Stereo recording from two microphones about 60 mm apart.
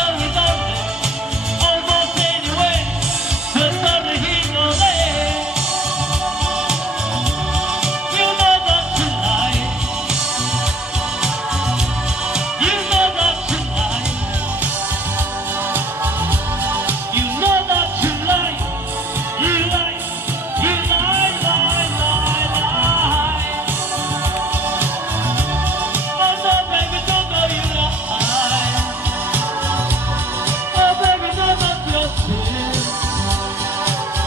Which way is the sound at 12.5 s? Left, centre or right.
Centre.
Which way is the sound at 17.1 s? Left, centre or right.
Right.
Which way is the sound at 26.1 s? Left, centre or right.
Right.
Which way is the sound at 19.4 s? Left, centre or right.
Right.